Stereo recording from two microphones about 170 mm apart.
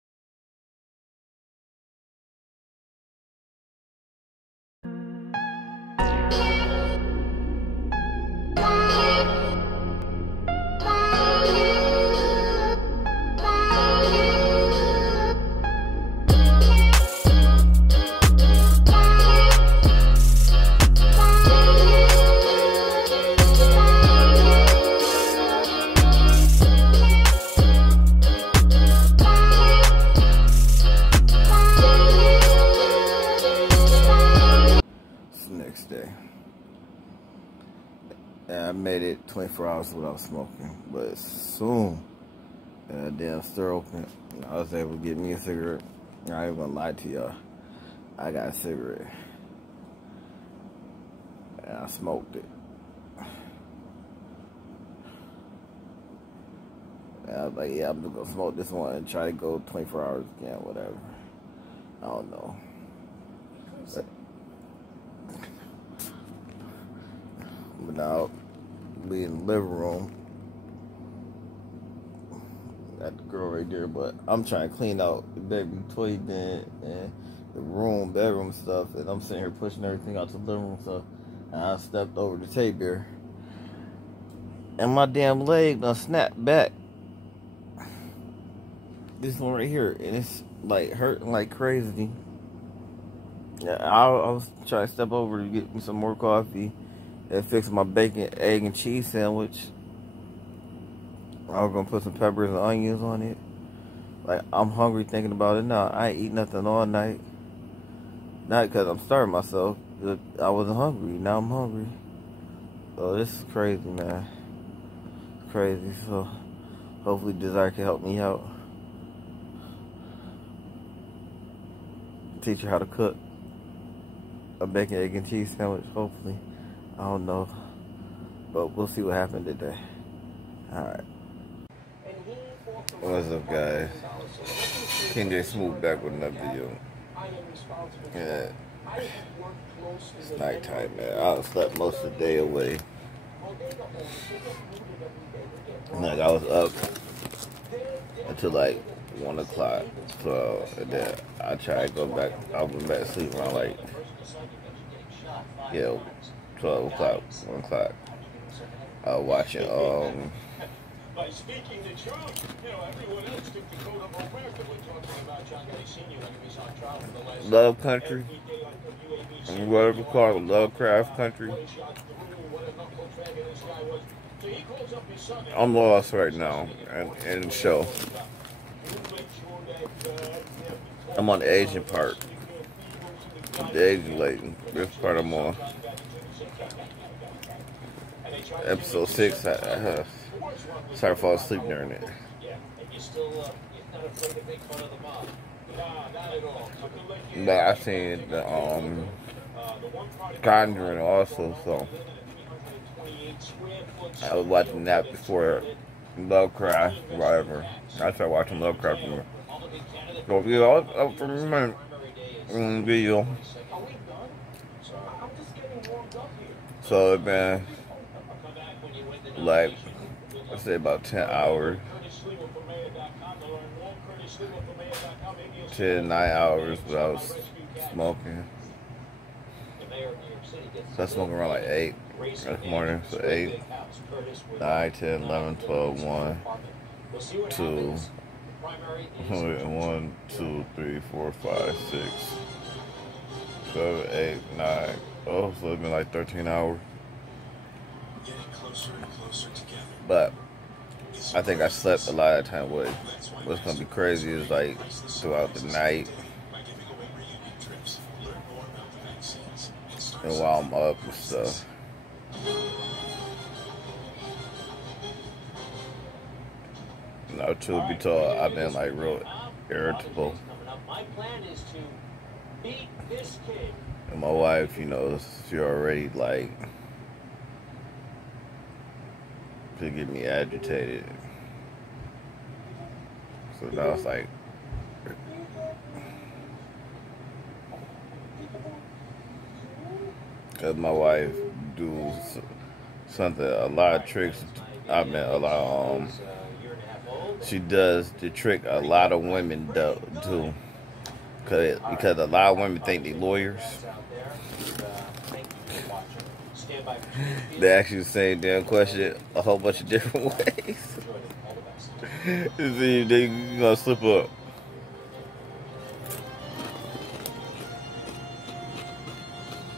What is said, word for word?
I made it twenty-four hours without smoking, but soon, uh, damn store open, I was able to get me a cigarette. I ain't gonna lie to y'all, I got a cigarette, and I smoked it. And I was like, yeah, I'm just gonna smoke this one and try to go twenty-four hours again, whatever. I don't know. But, but now, be in the living room. Got the girl right there, but I'm trying to clean out the baby toy bin and the room, bedroom stuff, and I'm sitting here pushing everything out to the living room stuff. And I stepped over the tape here, and my damn leg done snapped back. This one right here, and it's like hurting like crazy. Yeah, I, I was trying to step over to get me some more coffee and fix my bacon, egg, and cheese sandwich. I was gonna put some peppers and onions on it. Like, I'm hungry thinking about it now. I ain't eat nothing all night. Not because I'm starving myself. I wasn't hungry. Now I'm hungry. So this is crazy, man. It's crazy. So hopefully Desire can help me out. Teach her how to cook a bacon, egg, and cheese sandwich, hopefully. I don't know, but we'll see what happened today. Alright. What's up, guys? King J Smooth back with another video. Yeah. It's nighttime, man. I slept most of the day away. Like, I was up until like one o'clock. So, and then I tried to go back. I went back to sleep around like, yeah, twelve o'clock, one o'clock. I was watching, um, by speaking the truth, you know, everyone else took the code of Omerta. We're talking about John Gotti Senior when he was on trial for the last Love Country, whatever it's called, Lovecraft Country. I'm lost right now in, in the show. I'm on the Asian part. The Asian lady. This part I'm on. Episode six. I, uh, sorry to fall asleep during it. But I seen the um Conjuring also, so I was watching that before Lovecraft, whatever. I started watching Lovecraft from so yeah, I'll from my video. So it's been like I say about ten hours. Ten, nine hours without smoking. So I smoking around like eight this morning. So eight, nine, ten, eleven, twelve, one, two, one, two, three, four, five, six, seven, eight, nine. Oh, so it's been like thirteen hours. But I think I slept a lot of the time. What, what's going to be crazy is like throughout the night and while I'm up and stuff. No, truth be told, I've been like real irritable. And my wife, you know, she already like, she get me agitated. So now it's like, cause my wife do something, a lot of tricks. I mean, a lot of, um, she does the trick a lot of women do, do. Cause, because a lot of women think they lawyers. They ask you the same damn question a whole bunch of different ways. See if they gonna slip up.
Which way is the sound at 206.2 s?
5° left (ahead or behind).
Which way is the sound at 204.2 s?
10° left (ahead or behind).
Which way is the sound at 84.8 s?
5° left (ahead or behind).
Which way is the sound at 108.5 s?
10° left (ahead or behind).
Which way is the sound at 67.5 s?
20° left (ahead or behind).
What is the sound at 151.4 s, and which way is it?
Speech, 10° left (ahead or behind).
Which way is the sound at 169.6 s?
5° left (ahead or behind).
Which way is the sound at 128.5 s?
10° left (ahead or behind).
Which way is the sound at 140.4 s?
Centre (ahead or behind).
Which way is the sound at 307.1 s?
10° left (ahead or behind).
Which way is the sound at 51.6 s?
10° left (ahead or behind).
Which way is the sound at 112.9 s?
10° left (ahead or behind).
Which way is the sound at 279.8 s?
Centre (ahead or behind).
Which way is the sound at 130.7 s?
15° left (ahead or behind).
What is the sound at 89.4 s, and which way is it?
Speech, 45° left (ahead or behind).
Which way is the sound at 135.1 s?
Centre (ahead or behind).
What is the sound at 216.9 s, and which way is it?
Speech, centre (ahead or behind).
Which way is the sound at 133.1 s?
5° left (ahead or behind).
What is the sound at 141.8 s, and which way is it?
Speech, 20° left (ahead or behind).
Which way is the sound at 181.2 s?
10° left (ahead or behind).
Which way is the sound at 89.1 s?
65° left (ahead or behind).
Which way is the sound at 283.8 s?
Centre (ahead or behind).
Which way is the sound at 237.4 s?
Centre (ahead or behind).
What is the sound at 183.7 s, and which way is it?
Speech, 5° left (ahead or behind).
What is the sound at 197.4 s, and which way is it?
Speech, 5° left (ahead or behind).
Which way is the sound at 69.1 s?
20° left (ahead or behind).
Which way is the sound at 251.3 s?
Centre (ahead or behind).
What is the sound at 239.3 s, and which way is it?
Speech, 5° left (ahead or behind).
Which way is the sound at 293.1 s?
Centre (ahead or behind).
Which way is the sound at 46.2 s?
10° left (ahead or behind).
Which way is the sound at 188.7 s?
5° left (ahead or behind).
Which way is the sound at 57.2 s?
10° left (ahead or behind).